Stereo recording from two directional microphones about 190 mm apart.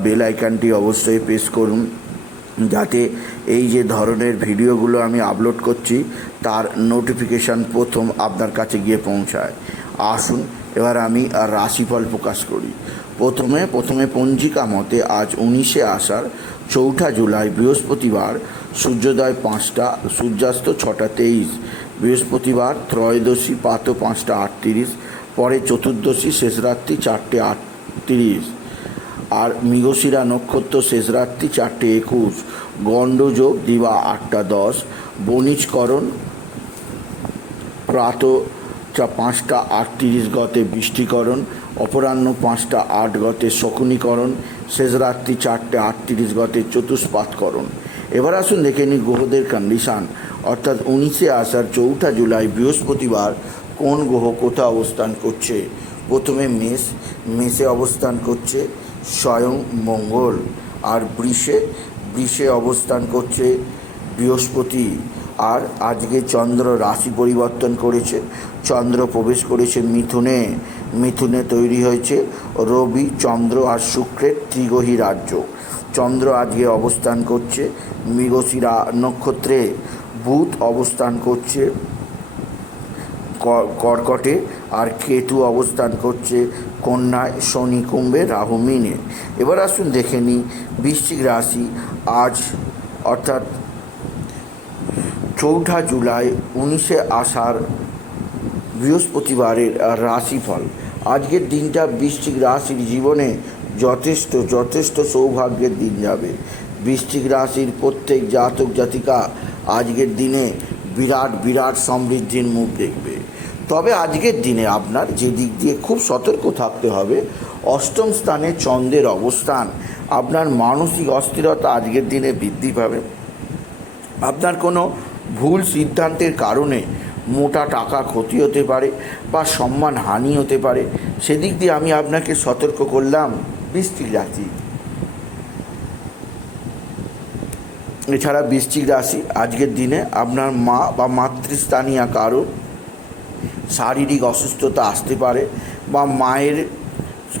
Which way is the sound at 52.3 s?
5° right (ahead or behind).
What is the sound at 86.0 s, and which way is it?
Speech, 5° left (ahead or behind).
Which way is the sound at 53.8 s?
Centre (ahead or behind).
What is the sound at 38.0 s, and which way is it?
A man's voice, 20° right (ahead or behind).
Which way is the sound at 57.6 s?
15° left (ahead or behind).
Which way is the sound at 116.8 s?
15° right (ahead or behind).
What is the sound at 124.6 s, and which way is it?
A man's voice, centre (ahead or behind).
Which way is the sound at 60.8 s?
15° left (ahead or behind).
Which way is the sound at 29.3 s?
25° right (ahead or behind).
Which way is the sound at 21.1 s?
20° right (ahead or behind).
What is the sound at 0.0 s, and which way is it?
Speech, 15° right (ahead or behind).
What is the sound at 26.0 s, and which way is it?
A man's voice, 30° right (ahead or behind).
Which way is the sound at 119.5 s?
10° left (ahead or behind).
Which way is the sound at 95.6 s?
10° right (ahead or behind).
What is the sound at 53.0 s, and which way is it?
A man's voice, 20° left (ahead or behind).